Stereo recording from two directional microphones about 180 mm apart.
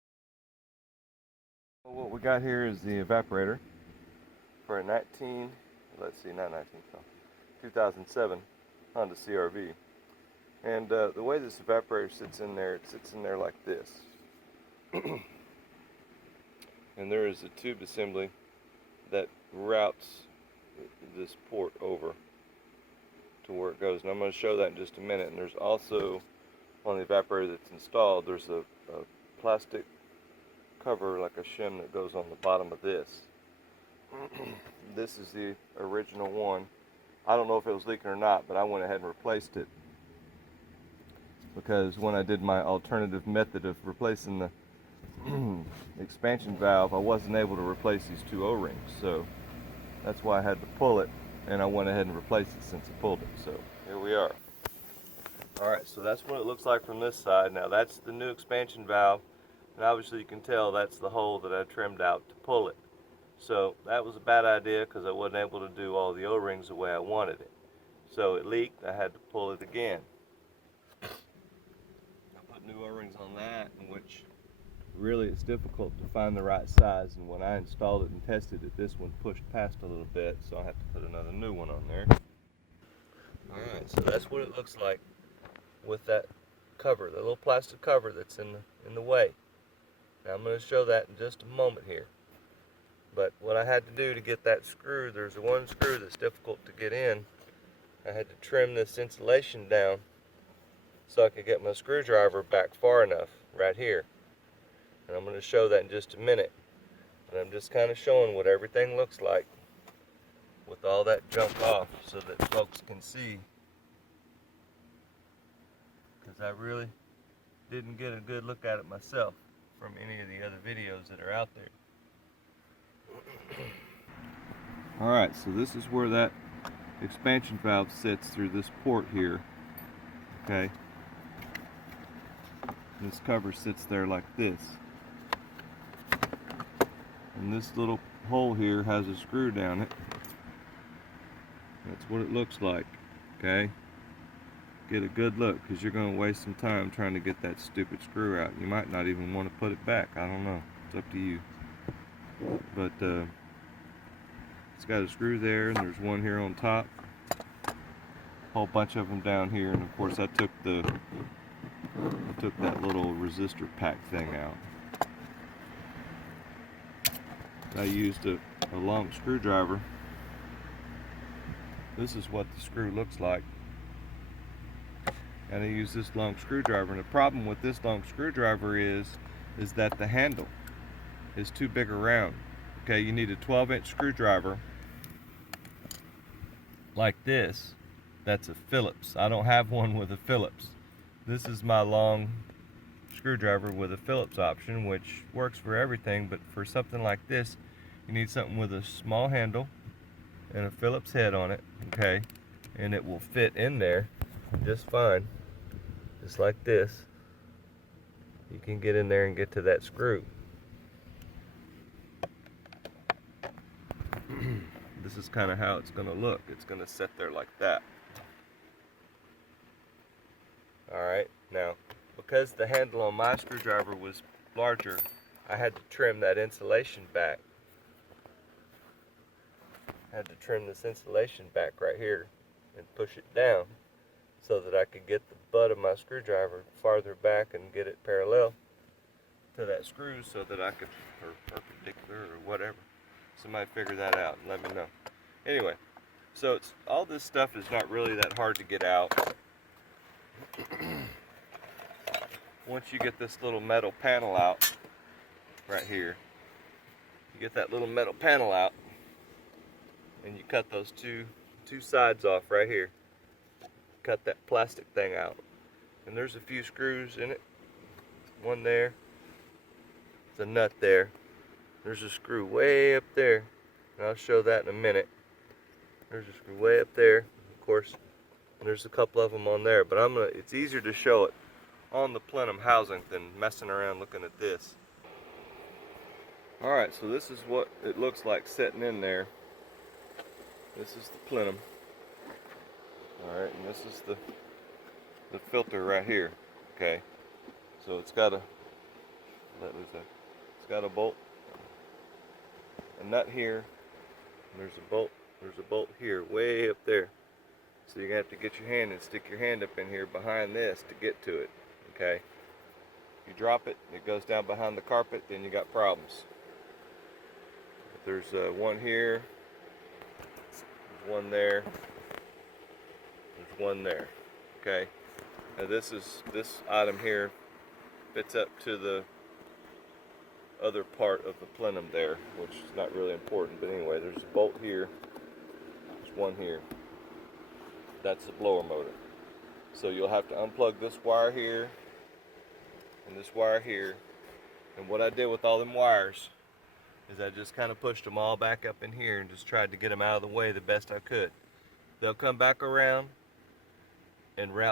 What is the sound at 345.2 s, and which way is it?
Speech, 25° right (ahead or behind).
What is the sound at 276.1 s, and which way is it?
Speech, centre (ahead or behind).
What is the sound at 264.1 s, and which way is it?
Speech, 5° right (ahead or behind).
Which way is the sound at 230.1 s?
15° left (ahead or behind).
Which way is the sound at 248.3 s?
10° left (ahead or behind).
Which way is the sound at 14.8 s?
15° right (ahead or behind).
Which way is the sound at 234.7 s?
10° left (ahead or behind).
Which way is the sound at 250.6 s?
20° right (ahead or behind).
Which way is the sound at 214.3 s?
25° right (ahead or behind).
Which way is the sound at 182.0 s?
Centre (ahead or behind).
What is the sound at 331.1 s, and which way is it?
Speech, 10° right (ahead or behind).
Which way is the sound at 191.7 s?
15° right (ahead or behind).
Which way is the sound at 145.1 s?
10° right (ahead or behind).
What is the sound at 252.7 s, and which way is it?
Speech, 10° right (ahead or behind).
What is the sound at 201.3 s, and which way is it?
Speech, 15° right (ahead or behind).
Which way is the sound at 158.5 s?
10° right (ahead or behind).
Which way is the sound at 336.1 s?
15° right (ahead or behind).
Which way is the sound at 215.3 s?
20° right (ahead or behind).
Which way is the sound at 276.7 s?
10° right (ahead or behind).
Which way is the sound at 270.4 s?
Centre (ahead or behind).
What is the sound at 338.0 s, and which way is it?
Speech, 15° right (ahead or behind).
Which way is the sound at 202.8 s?
15° right (ahead or behind).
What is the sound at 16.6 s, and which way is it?
Speech, 10° right (ahead or behind).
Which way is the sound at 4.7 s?
15° right (ahead or behind).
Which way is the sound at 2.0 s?
10° right (ahead or behind).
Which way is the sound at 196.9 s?
10° right (ahead or behind).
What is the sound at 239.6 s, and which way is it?
Speech, 20° left (ahead or behind).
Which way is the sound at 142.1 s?
5° right (ahead or behind).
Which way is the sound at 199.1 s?
10° right (ahead or behind).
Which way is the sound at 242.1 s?
10° right (ahead or behind).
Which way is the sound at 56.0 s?
20° right (ahead or behind).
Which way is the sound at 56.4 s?
5° right (ahead or behind).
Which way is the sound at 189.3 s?
20° right (ahead or behind).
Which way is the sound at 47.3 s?
10° right (ahead or behind).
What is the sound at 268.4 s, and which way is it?
Speech, 5° right (ahead or behind).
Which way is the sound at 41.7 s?
15° right (ahead or behind).